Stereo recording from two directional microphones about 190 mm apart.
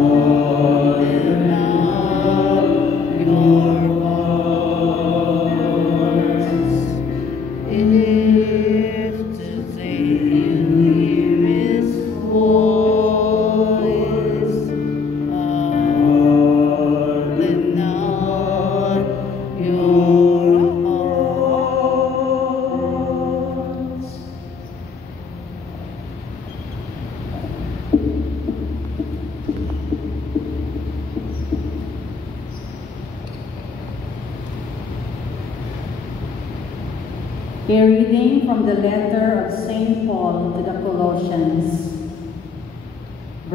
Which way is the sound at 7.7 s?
35° left (ahead or behind).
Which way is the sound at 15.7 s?
35° left (ahead or behind).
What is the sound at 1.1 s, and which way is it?
Mantra, 35° left (ahead or behind).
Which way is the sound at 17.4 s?
35° left (ahead or behind).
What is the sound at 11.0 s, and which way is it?
Music, 40° left (ahead or behind).